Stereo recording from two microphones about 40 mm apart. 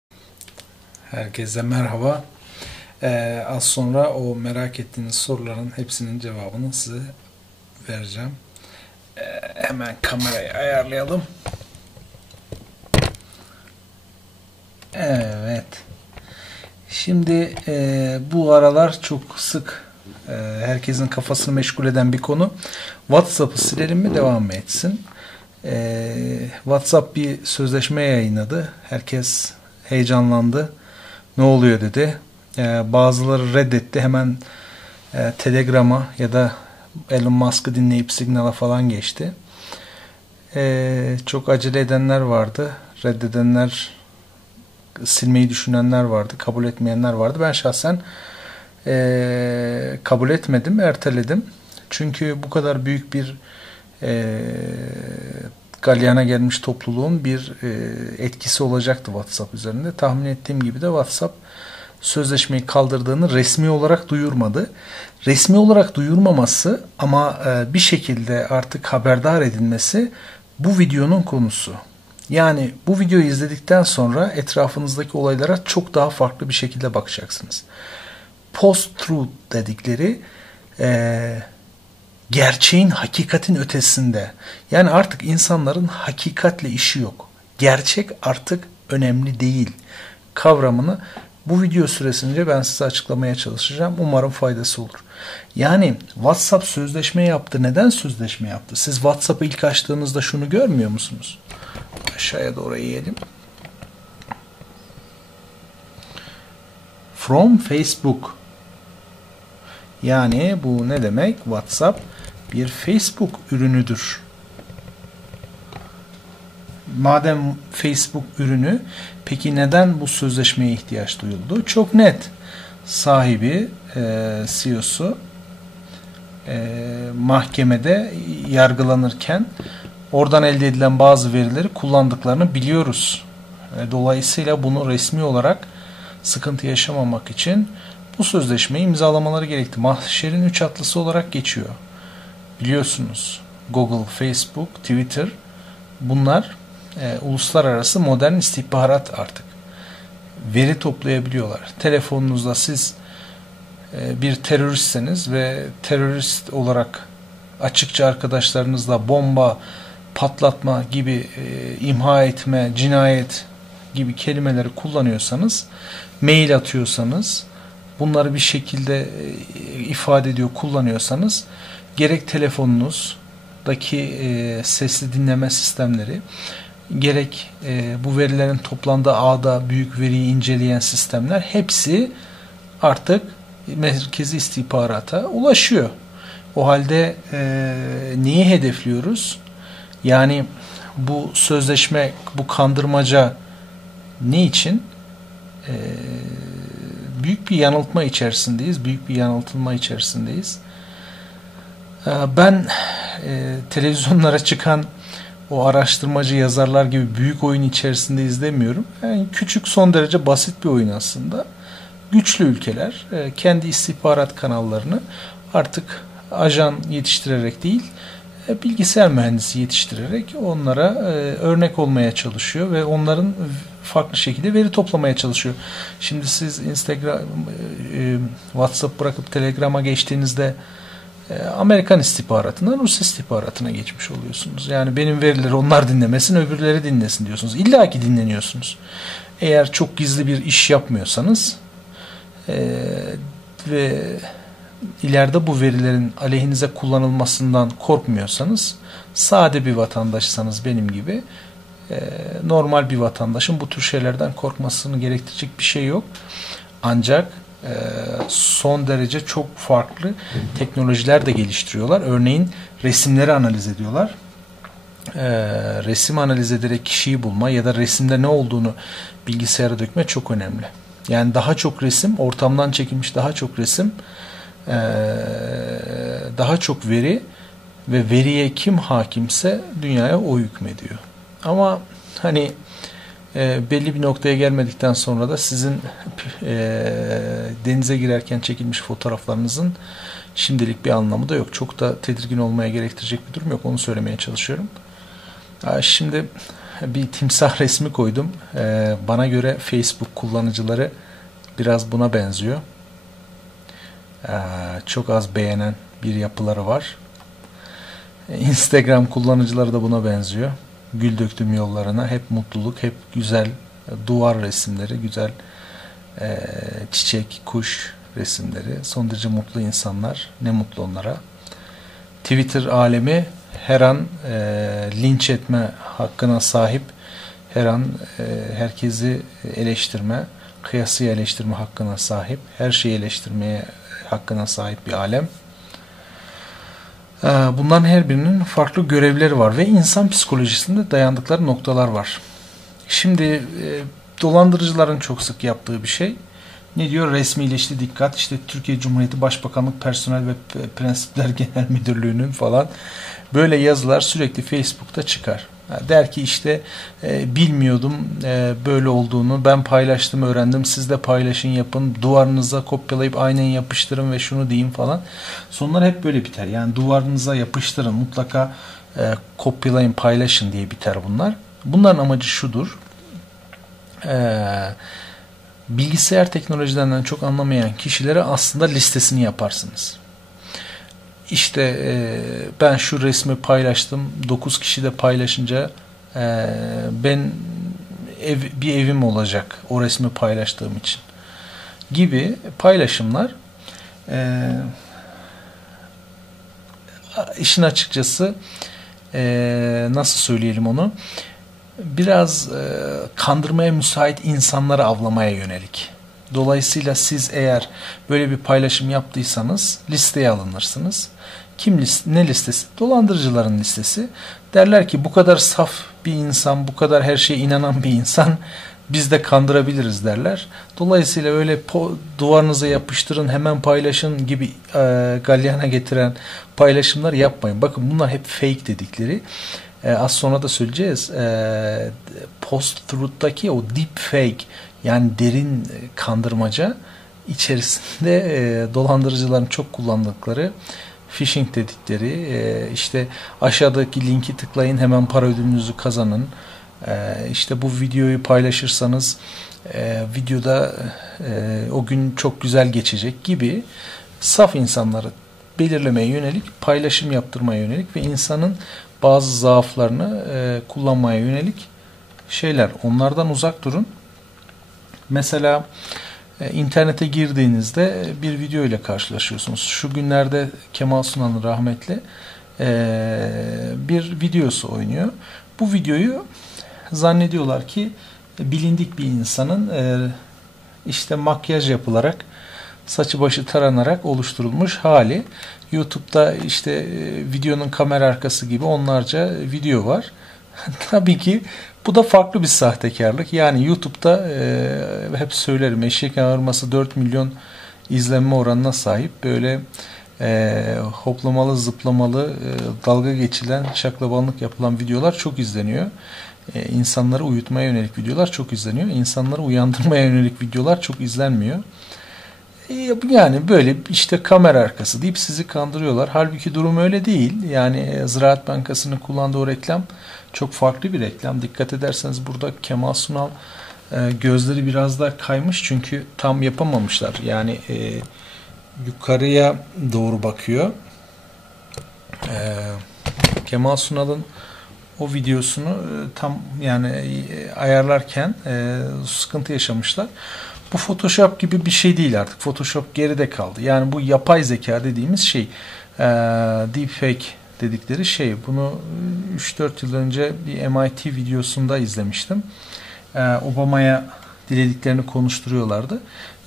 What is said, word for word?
Herkese merhaba. Ee, az sonra o merak ettiğiniz soruların hepsinin cevabını size vereceğim. Ee, hemen kamerayı ayarlayalım. Evet. Şimdi e, bu aralar çok sık e, herkesin kafasını meşgul eden bir konu. WhatsApp'ı silelim mi, devam mı etsin? E, WhatsApp bir sözleşme yayınladı. Herkes heyecanlandı. Ne oluyor dedi. E, bazıları reddetti. Hemen e, Telegram'a ya da Elon Musk'ı dinleyip Signal'a falan geçti. E, çok acele edenler vardı. Reddedenler, silmeyi düşünenler vardı. Kabul etmeyenler vardı. Ben şahsen e, kabul etmedim. Erteledim. Çünkü bu kadar büyük bir e, galyana gelmiş topluluğun bir e, etkisi olacaktı WhatsApp üzerinde. Tahmin ettiğim gibi de WhatsApp sözleşmeyi kaldırdığını resmi olarak duyurmadı. Resmi olarak duyurmaması ama e, bir şekilde artık haberdar edilmesi bu videonun konusu. Yani bu videoyu izledikten sonra etrafınızdaki olaylara çok daha farklı bir şekilde bakacaksınız. Post-truth dedikleri e, gerçeğin, hakikatin ötesinde. Yani artık insanların hakikatle işi yok. Gerçek artık önemli değil kavramını bu video süresince ben size açıklamaya çalışacağım. Umarım faydası olur. Yani WhatsApp sözleşme yaptı. Neden sözleşme yaptı? Siz WhatsApp'ı ilk açtığınızda şunu görmüyor musunuz? Aşağıya doğru eğelim. From Facebook. Yani bu ne demek? WhatsApp bir Facebook ürünüdür. Madem Facebook ürünü, peki neden bu sözleşmeye ihtiyaç duyuldu? Çok net. Sahibi, e, C E O'su e, mahkemede yargılanırken oradan elde edilen bazı verileri kullandıklarını biliyoruz. E, dolayısıyla bunu resmi olarak sıkıntı yaşamamak için bu sözleşmeyi imzalamaları gerekti. Mahşerin üç atlısı olarak geçiyor. Biliyorsunuz Google, Facebook, Twitter bunlar e, uluslararası modern istihbarat artık. Veri toplayabiliyorlar. Telefonunuzda siz e, bir teröristseniz ve terörist olarak açıkça arkadaşlarınızla bomba, patlatma gibi e, imha etme, cinayet gibi kelimeleri kullanıyorsanız, mail atıyorsanız, bunları bir şekilde e, ifade ediyor, kullanıyorsanız gerek telefonunuzdaki e, sesli dinleme sistemleri, gerek e, bu verilerin toplandığı ağda büyük veriyi inceleyen sistemler hepsi artık merkezi istihbarata ulaşıyor. O halde e, neyi hedefliyoruz? Yani bu sözleşme, bu kandırmaca ne için? E, büyük bir yanıltma içerisindeyiz. Büyük bir yanıltılma içerisindeyiz. E, ben e, televizyonlara çıkan o araştırmacı yazarlar gibi büyük oyun içerisindeyiz demiyorum. Yani küçük, son derece basit bir oyun aslında. Güçlü ülkeler e, kendi istihbarat kanallarını artık ajan yetiştirerek değil, e, bilgisayar mühendisi yetiştirerek onlara e, örnek olmaya çalışıyor ve onların farklı şekilde veri toplamaya çalışıyor. Şimdi siz Instagram, e, WhatsApp bırakıp Telegram'a geçtiğinizde Amerikan istihbaratından Rus istihbaratına geçmiş oluyorsunuz. Yani benim verileri onlar dinlemesin, öbürleri dinlesin diyorsunuz. İlla ki dinleniyorsunuz. Eğer çok gizli bir iş yapmıyorsanız e, ve ileride bu verilerin aleyhinize kullanılmasından korkmuyorsanız, sade bir vatandaşsanız benim gibi, e, normal bir vatandaşın bu tür şeylerden korkmasını gerektirecek bir şey yok. Ancak son derece çok farklı teknolojiler de geliştiriyorlar. Örneğin resimleri analiz ediyorlar. Resim analiz ederek kişiyi bulma ya da resimde ne olduğunu bilgisayara dökme çok önemli. Yani daha çok resim, ortamdan çekilmiş daha çok resim, daha çok veri ve veriye kim hakimse dünyaya o hükmediyor. Ama hani E, belli bir noktaya gelmedikten sonra da sizin e, denize girerken çekilmiş fotoğraflarınızın şimdilik bir anlamı da yok. Çok da tedirgin olmaya gerektirecek bir durum yok. Onu söylemeye çalışıyorum. Şimdi bir timsah resmi koydum. Bana göre Facebook kullanıcıları biraz buna benziyor. Çok az beğenen bir yapıları var. Instagram kullanıcıları da buna benziyor. Gül döktüm yollarına. Hep mutluluk, hep güzel duvar resimleri, güzel çiçek, kuş resimleri. Son derece mutlu insanlar. Ne mutlu onlara. Twitter alemi her an e, linç etme hakkına sahip, her an e, herkesi eleştirme, kıyasıya eleştirme hakkına sahip, her şeyi eleştirmeye hakkına sahip bir alem. E, bunların her birinin farklı görevleri var ve insan psikolojisinde dayandıkları noktalar var. Şimdi e, dolandırıcıların çok sık yaptığı bir şey. Ne diyor? Resmileşti, dikkat. İşte Türkiye Cumhuriyeti Başbakanlık Personel ve Prensipler Genel Müdürlüğü'nün falan böyle yazılar sürekli Facebook'ta çıkar. Der ki işte e, bilmiyordum e, böyle olduğunu, ben paylaştım, öğrendim, siz de paylaşın, yapın, duvarınıza kopyalayıp aynen yapıştırın ve şunu diyeyim falan. Sonlar hep böyle biter. Yani duvarınıza yapıştırın, mutlaka e, kopyalayın, paylaşın diye biter bunlar. Bunların amacı şudur. Eee Bilgisayar teknolojilerinden çok anlamayan kişilere aslında listesini yaparsınız. İşte e, ben şu resmi paylaştım, dokuz kişi de paylaşınca e, ben ev, bir evim olacak o resmi paylaştığım için gibi paylaşımlar. E, işin açıkçası e, nasıl söyleyelim onu? Biraz e, kandırmaya müsait insanları avlamaya yönelik. Dolayısıyla siz eğer böyle bir paylaşım yaptıysanız listeye alınırsınız. Kim liste, ne listesi? Dolandırıcıların listesi. Derler ki bu kadar saf bir insan, bu kadar her şeye inanan bir insan biz de kandırabiliriz derler. Dolayısıyla öyle po- duvarınıza yapıştırın, hemen paylaşın gibi e, galyana getiren paylaşımlar yapmayın. Bakın bunlar hep fake dedikleri. Ee, az sonra da söyleyeceğiz. Ee, Post-truth'taki o deep fake, yani derin kandırmaca içerisinde e, dolandırıcıların çok kullandıkları phishing dedikleri, e, işte aşağıdaki linki tıklayın, hemen para ödülünüzü kazanın. E, işte bu videoyu paylaşırsanız e, videoda e, o gün çok güzel geçecek gibi saf insanları belirlemeye yönelik, paylaşım yaptırmaya yönelik ve insanın bazı zaaflarını e, kullanmaya yönelik şeyler. Onlardan uzak durun. Mesela e, internete girdiğinizde bir video ile karşılaşıyorsunuz. Şu günlerde Kemal Sunal'ın rahmetli e, bir videosu oynuyor. Bu videoyu zannediyorlar ki bilindik bir insanın e, işte makyaj yapılarak, saçı başı taranarak oluşturulmuş hali. YouTube'da işte e, videonun kamera arkası gibi onlarca video var. Tabii ki bu da farklı bir sahtekarlık. Yani YouTube'da e, hep söylerim, eşek ağırması dört milyon izlenme oranına sahip böyle e, hoplamalı, zıplamalı, e, dalga geçilen, şaklabanlık yapılan videolar çok izleniyor. E, insanları uyutmaya yönelik videolar çok izleniyor. İnsanları uyandırmaya yönelik videolar çok izlenmiyor. Yani böyle işte kamera arkası deyip sizi kandırıyorlar. Halbuki durum öyle değil. Yani Ziraat Bankası'nın kullandığı o reklam çok farklı bir reklam. Dikkat ederseniz burada Kemal Sunal gözleri biraz daha kaymış çünkü tam yapamamışlar. Yani e, yukarıya doğru bakıyor. E, Kemal Sunal'ın o videosunu tam yani ayarlarken e, sıkıntı yaşamışlar. Bu Photoshop gibi bir şey değil artık. Photoshop geride kaldı. Yani bu yapay zeka dediğimiz şey, e, deepfake dedikleri şey. Bunu üç dört yıl önce bir M I T videosunda izlemiştim. E, Obama'ya dilediklerini konuşturuyorlardı.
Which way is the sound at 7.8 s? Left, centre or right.
Centre.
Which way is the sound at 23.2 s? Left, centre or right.
Centre.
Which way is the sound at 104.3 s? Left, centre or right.
Centre.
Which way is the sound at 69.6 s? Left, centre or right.
Centre.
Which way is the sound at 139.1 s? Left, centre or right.
Centre.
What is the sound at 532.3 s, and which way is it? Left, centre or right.
Speech, right.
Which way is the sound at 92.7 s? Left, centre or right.
Centre.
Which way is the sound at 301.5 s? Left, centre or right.
Centre.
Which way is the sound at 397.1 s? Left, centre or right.
Centre.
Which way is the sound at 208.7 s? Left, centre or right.
Centre.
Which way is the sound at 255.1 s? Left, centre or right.
Centre.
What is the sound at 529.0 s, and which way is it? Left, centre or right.
Speech, centre.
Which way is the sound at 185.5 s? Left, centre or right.
Centre.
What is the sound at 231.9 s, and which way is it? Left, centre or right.
Speech, centre.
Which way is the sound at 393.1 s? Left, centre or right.
Centre.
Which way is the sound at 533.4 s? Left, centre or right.
Centre.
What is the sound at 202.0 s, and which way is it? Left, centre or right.
Speech, centre.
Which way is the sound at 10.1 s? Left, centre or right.
Centre.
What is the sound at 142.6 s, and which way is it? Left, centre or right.
A man's voice, centre.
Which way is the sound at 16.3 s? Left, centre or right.
Centre.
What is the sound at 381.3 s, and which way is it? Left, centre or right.
Speech, centre.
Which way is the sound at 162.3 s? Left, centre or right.
Centre.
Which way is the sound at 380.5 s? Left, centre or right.
Centre.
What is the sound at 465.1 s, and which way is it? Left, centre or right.
Speech, centre.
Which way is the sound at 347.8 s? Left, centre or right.
Centre.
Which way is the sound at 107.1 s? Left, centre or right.
Centre.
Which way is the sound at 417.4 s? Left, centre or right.
Centre.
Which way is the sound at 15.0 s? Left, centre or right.
Centre.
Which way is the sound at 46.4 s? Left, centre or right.
Centre.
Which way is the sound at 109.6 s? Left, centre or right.
Centre.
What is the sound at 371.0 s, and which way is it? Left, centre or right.
Speech, centre.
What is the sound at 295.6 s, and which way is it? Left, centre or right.
Speech, centre.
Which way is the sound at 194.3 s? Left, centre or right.
Centre.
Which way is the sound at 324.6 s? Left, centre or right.
Centre.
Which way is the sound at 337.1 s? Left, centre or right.
Centre.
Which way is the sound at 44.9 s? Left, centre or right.
Centre.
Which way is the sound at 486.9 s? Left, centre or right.
Centre.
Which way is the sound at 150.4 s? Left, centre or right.
Centre.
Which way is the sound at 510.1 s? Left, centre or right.
Centre.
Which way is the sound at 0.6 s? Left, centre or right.
Centre.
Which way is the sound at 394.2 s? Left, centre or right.
Centre.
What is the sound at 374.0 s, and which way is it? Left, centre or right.
Speech, centre.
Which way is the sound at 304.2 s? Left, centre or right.
Centre.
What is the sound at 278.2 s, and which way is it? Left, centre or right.
Speech, centre.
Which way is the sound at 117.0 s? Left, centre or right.
Centre.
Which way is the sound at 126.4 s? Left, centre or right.
Centre.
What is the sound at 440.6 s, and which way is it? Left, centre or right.
Speech, centre.